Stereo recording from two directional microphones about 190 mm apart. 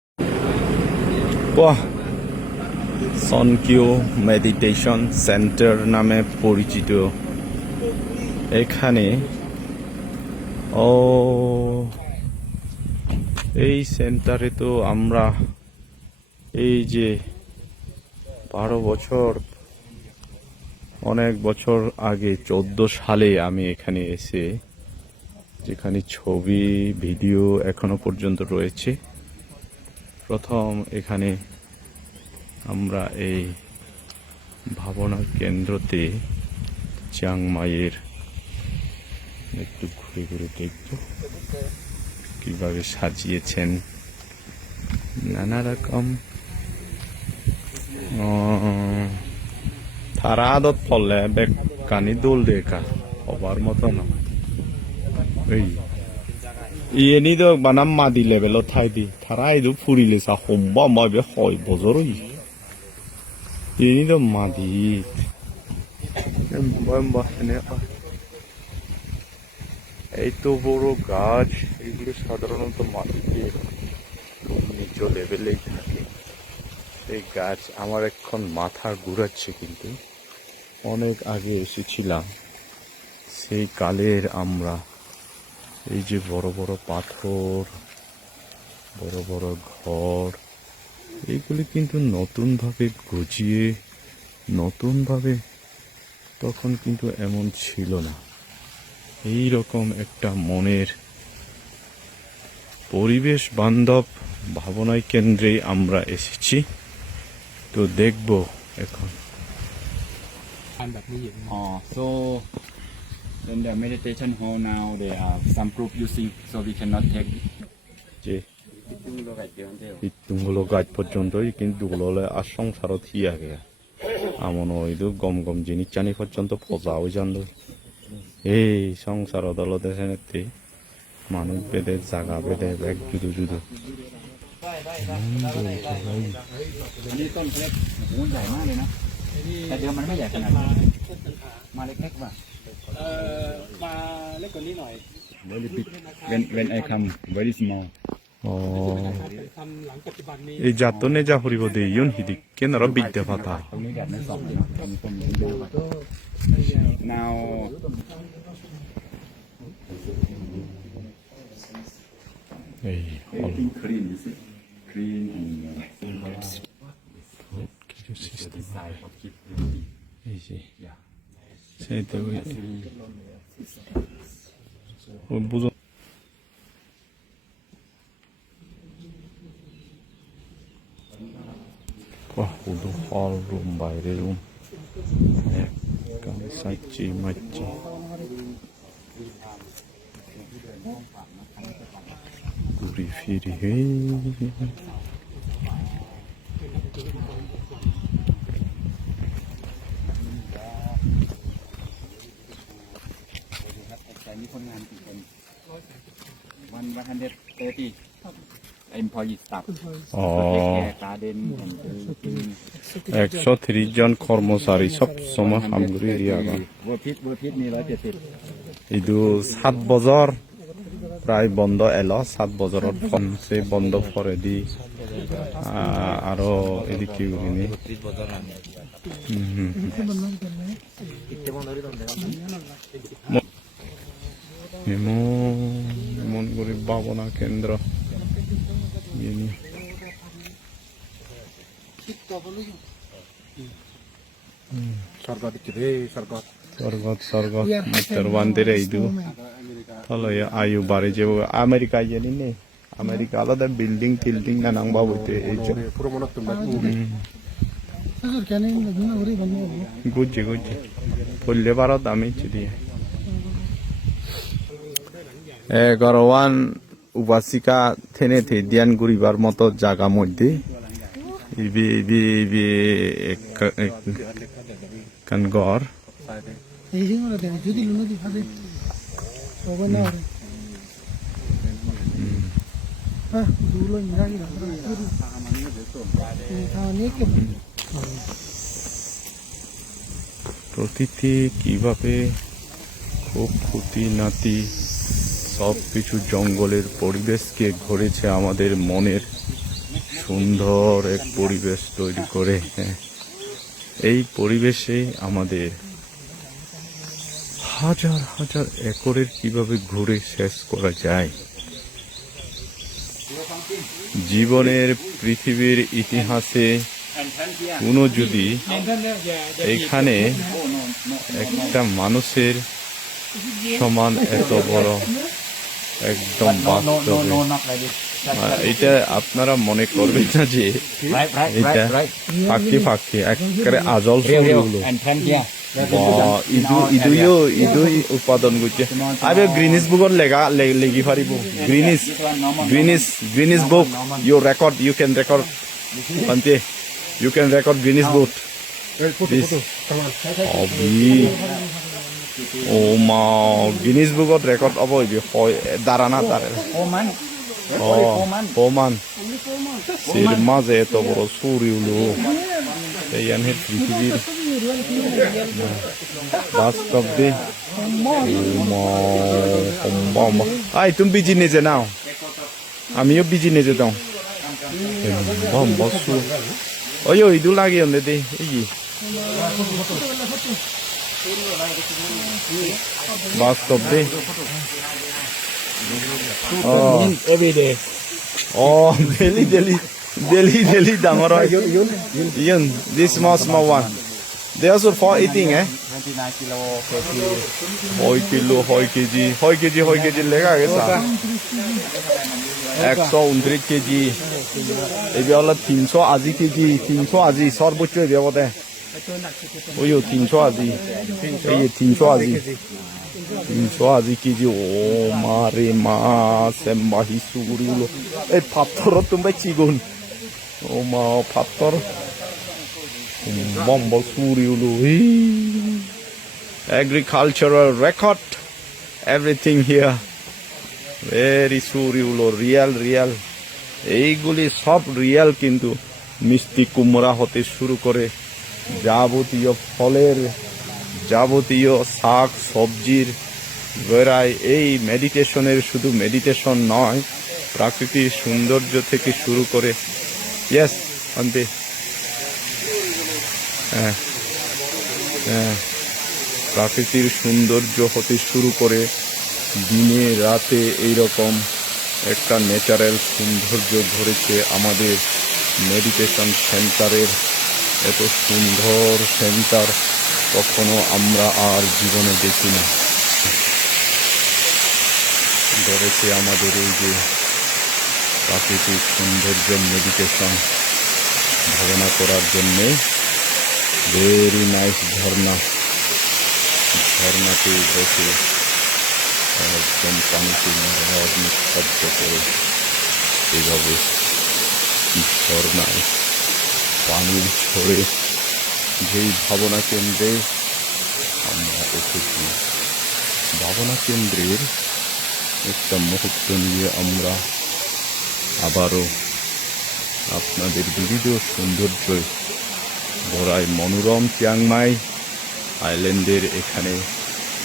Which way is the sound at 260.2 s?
10° left (ahead or behind).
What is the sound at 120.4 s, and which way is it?
Speech, 5° right (ahead or behind).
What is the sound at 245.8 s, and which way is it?
Speech, 15° right (ahead or behind).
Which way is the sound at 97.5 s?
15° left (ahead or behind).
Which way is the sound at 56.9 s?
35° left (ahead or behind).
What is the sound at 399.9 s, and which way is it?
Speech, 5° right (ahead or behind).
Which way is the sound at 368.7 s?
10° right (ahead or behind).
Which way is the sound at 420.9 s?
10° right (ahead or behind).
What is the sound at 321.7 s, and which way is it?
Speech, centre (ahead or behind).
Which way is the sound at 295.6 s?
5° left (ahead or behind).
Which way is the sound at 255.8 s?
Centre (ahead or behind).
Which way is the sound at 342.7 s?
Centre (ahead or behind).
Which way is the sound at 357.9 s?
5° right (ahead or behind).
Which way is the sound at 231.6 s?
20° left (ahead or behind).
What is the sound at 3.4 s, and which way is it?
Speech, 10° left (ahead or behind).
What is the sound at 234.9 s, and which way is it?
Insect, 5° left (ahead or behind).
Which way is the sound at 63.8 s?
45° left (ahead or behind).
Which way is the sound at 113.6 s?
55° right (ahead or behind).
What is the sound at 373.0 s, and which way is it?
Speech, centre (ahead or behind).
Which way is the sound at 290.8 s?
5° left (ahead or behind).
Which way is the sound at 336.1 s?
5° left (ahead or behind).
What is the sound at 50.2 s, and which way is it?
A man's voice, 20° left (ahead or behind).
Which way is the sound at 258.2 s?
5° left (ahead or behind).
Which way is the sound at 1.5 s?
20° left (ahead or behind).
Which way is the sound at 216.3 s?
10° left (ahead or behind).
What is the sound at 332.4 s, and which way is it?
Speech, 5° left (ahead or behind).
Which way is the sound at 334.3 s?
40° left (ahead or behind).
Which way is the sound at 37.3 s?
10° left (ahead or behind).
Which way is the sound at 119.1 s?
25° left (ahead or behind).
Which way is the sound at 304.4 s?
Centre (ahead or behind).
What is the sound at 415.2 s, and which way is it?
Speech, 15° right (ahead or behind).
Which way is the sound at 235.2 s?
Centre (ahead or behind).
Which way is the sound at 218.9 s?
15° left (ahead or behind).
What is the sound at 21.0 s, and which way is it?
Speech, 15° left (ahead or behind).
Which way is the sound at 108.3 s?
Centre (ahead or behind).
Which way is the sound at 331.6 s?
15° left (ahead or behind).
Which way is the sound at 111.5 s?
30° right (ahead or behind).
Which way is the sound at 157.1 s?
60° left (ahead or behind).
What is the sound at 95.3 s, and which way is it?
Speech, 15° left (ahead or behind).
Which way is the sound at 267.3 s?
15° left (ahead or behind).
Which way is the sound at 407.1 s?
25° right (ahead or behind).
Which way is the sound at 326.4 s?
Centre (ahead or behind).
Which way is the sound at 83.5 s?
15° left (ahead or behind).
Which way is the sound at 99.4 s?
25° left (ahead or behind).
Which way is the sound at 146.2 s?
60° left (ahead or behind).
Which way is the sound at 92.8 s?
5° left (ahead or behind).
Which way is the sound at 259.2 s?
35° right (ahead or behind).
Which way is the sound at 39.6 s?
30° left (ahead or behind).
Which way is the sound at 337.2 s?
15° left (ahead or behind).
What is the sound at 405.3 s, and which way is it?
Speech, 10° right (ahead or behind).